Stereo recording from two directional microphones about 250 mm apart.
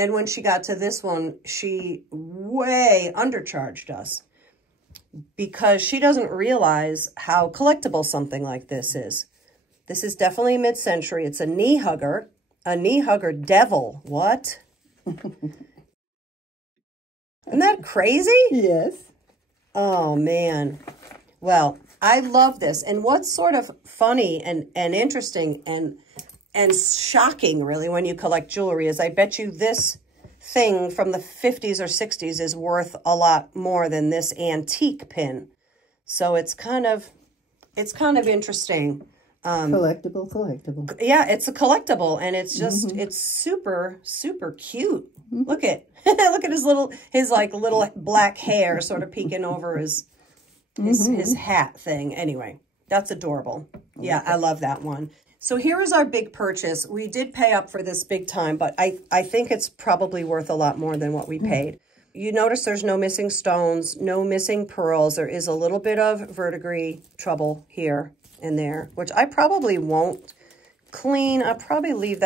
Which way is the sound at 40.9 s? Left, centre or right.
Centre.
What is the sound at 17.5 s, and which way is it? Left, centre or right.
Speech, centre.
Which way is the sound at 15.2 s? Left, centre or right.
Left.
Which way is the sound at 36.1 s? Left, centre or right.
Centre.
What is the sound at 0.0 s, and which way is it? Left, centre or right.
A woman's voice, centre.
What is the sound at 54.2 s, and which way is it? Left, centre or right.
Speech, centre.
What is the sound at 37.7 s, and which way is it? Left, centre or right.
A woman's voice, centre.